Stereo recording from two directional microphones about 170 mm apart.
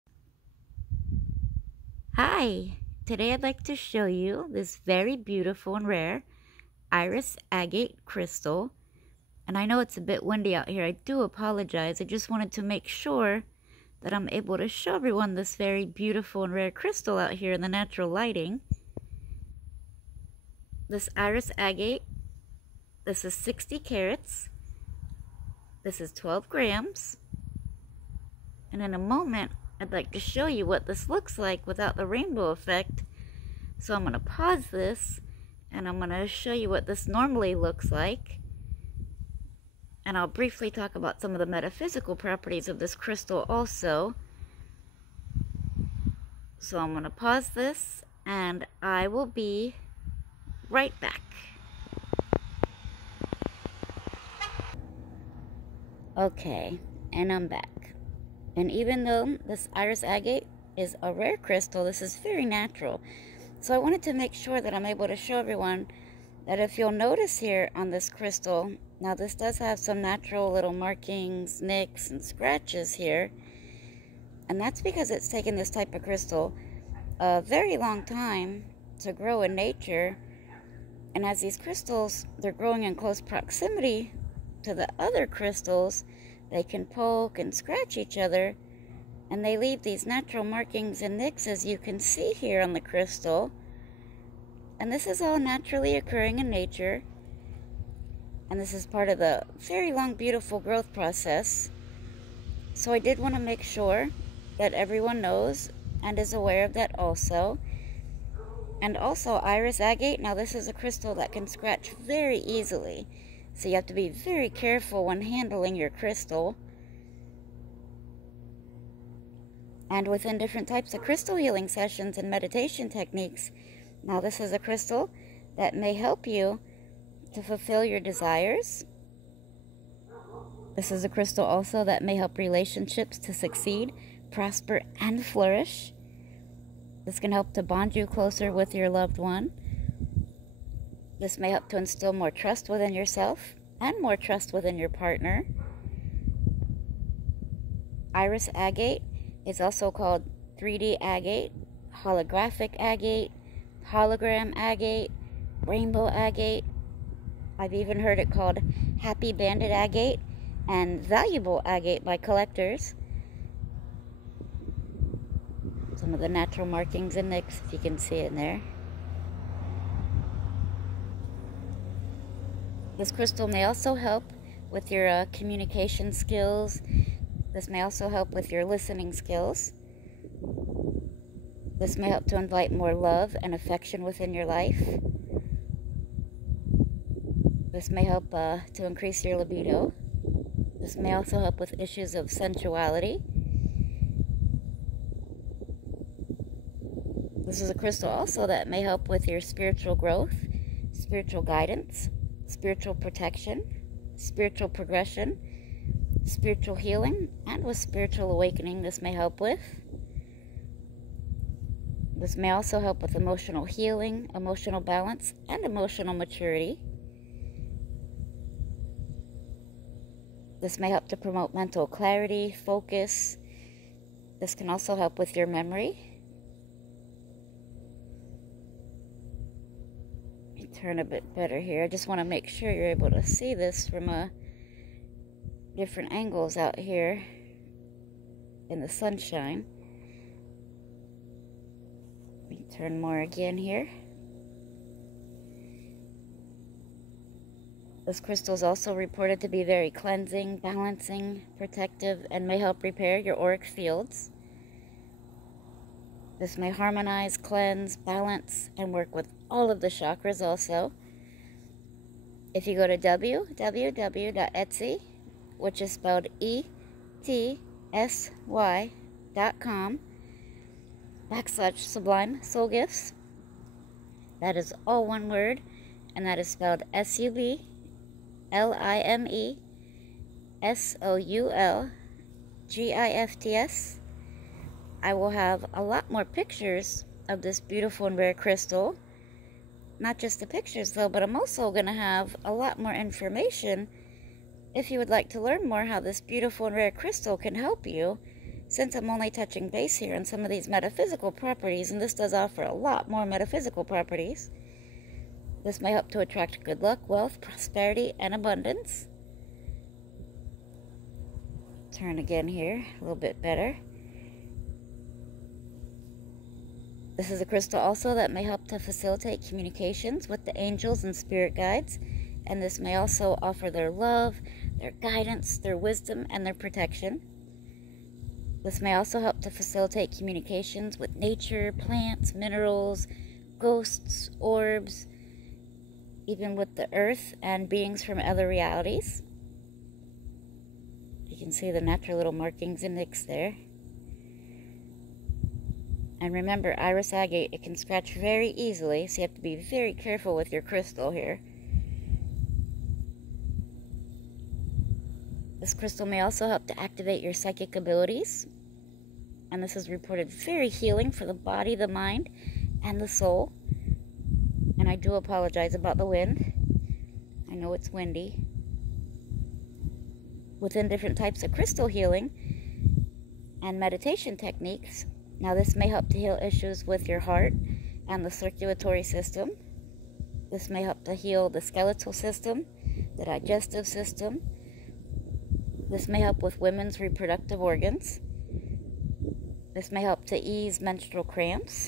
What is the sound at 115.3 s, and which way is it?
A woman's voice, 20° right (ahead or behind).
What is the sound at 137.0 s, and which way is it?
A woman's voice, 20° right (ahead or behind).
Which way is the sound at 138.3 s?
25° right (ahead or behind).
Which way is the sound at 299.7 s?
20° right (ahead or behind).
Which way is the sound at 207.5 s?
20° right (ahead or behind).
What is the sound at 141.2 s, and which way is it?
Speech, 25° right (ahead or behind).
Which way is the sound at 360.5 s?
20° right (ahead or behind).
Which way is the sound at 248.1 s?
15° right (ahead or behind).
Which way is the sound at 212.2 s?
20° right (ahead or behind).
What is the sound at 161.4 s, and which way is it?
Speech, 15° right (ahead or behind).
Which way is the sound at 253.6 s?
25° right (ahead or behind).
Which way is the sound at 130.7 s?
20° right (ahead or behind).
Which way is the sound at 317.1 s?
20° right (ahead or behind).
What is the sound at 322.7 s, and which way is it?
A woman's voice, 20° right (ahead or behind).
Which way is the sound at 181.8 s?
15° right (ahead or behind).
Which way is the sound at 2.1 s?
10° right (ahead or behind).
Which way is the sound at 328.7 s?
15° right (ahead or behind).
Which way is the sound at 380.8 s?
20° right (ahead or behind).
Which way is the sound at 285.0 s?
15° right (ahead or behind).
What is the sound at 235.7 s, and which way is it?
Speech, 20° right (ahead or behind).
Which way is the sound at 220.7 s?
20° right (ahead or behind).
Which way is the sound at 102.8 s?
15° right (ahead or behind).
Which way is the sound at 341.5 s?
15° right (ahead or behind).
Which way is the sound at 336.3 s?
20° right (ahead or behind).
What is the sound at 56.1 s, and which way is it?
A woman's voice, 15° right (ahead or behind).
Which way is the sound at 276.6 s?
20° right (ahead or behind).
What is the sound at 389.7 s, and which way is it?
Speech, 20° right (ahead or behind).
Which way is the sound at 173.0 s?
20° right (ahead or behind).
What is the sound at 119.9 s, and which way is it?
A woman's voice, 20° right (ahead or behind).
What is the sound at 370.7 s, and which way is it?
Speech, 15° right (ahead or behind).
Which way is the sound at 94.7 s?
20° right (ahead or behind).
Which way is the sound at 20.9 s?
5° right (ahead or behind).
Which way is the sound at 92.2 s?
20° right (ahead or behind).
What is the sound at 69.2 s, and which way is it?
Speech, 15° right (ahead or behind).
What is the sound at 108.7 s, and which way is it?
Speech, 20° right (ahead or behind).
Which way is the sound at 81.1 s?
20° right (ahead or behind).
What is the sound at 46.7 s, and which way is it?
Speech, 5° right (ahead or behind).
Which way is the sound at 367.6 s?
15° right (ahead or behind).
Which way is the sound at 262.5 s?
20° right (ahead or behind).